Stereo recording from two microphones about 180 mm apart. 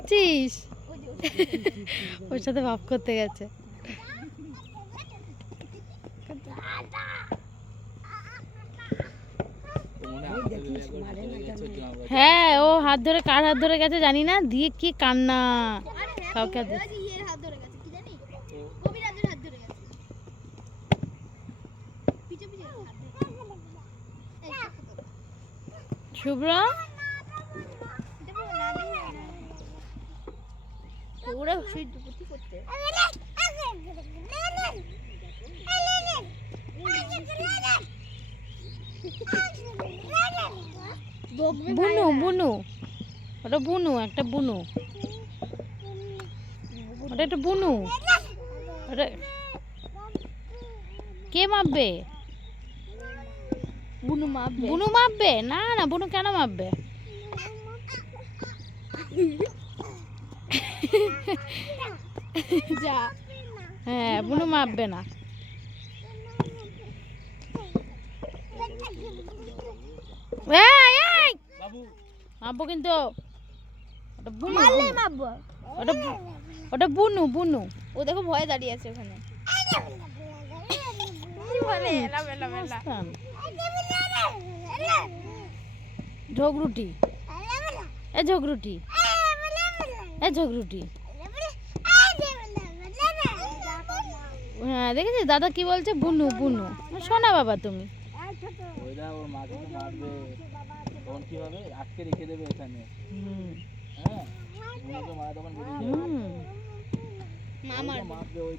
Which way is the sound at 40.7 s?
20° left (ahead or behind).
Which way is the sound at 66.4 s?
Centre (ahead or behind).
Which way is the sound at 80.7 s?
20° right (ahead or behind).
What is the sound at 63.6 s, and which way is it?
Cat, 5° left (ahead or behind).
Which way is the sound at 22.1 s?
45° left (ahead or behind).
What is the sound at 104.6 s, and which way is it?
Speech, 10° right (ahead or behind).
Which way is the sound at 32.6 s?
10° right (ahead or behind).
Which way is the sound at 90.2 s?
10° left (ahead or behind).